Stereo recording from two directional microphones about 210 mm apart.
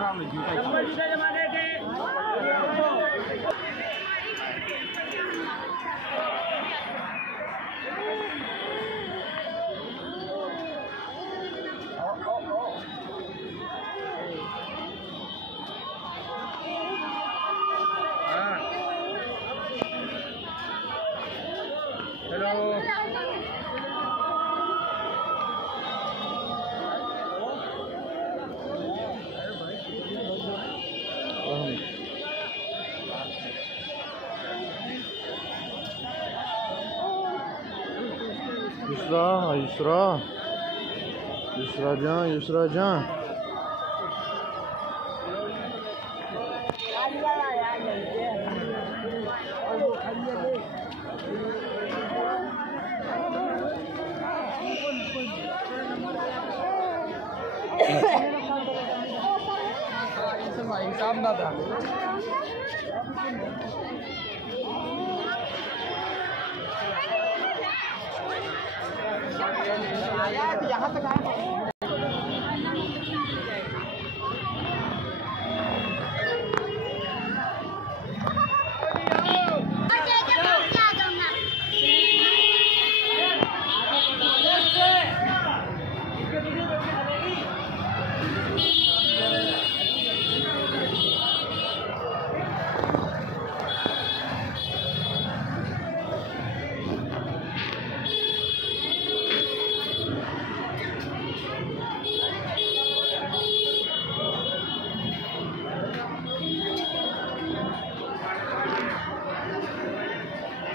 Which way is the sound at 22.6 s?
60° left (ahead or behind).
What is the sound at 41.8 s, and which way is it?
Speech, 15° right (ahead or behind).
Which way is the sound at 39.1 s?
10° left (ahead or behind).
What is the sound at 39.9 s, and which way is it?
A man's voice, centre (ahead or behind).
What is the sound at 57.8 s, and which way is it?
Speech, 30° right (ahead or behind).